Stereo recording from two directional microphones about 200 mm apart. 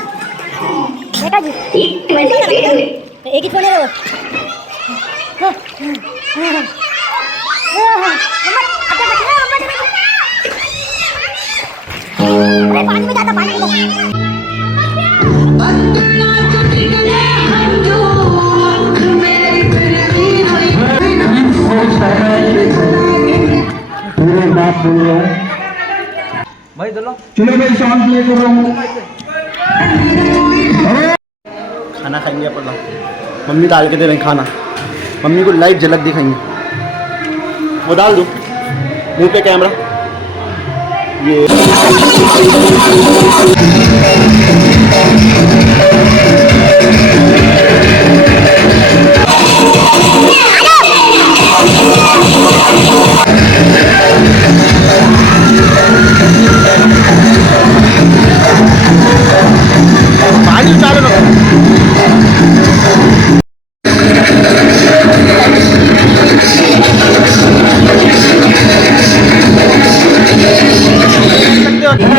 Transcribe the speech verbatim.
एक ही फोन है वो। अरे पानी में जाता पानी में। भाई चलो चलो भाई सॉन्ग प्ले कर रहा हूँ। खाना खाएंगे अपन लोग। मम्मी डाल के दे रही खाना। मम्मी को लाइव झलक दिखाएंगे। वो डाल दूँ मुंह पे कैमरा। ये पानी चालू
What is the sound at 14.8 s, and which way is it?
Music, 25° right (ahead or behind).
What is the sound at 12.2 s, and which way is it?
Music, 5° left (ahead or behind).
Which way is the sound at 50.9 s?
25° left (ahead or behind).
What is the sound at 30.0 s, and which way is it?
Music, 35° left (ahead or behind).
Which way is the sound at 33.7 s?
25° right (ahead or behind).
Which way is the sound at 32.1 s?
25° right (ahead or behind).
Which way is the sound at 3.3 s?
35° right (ahead or behind).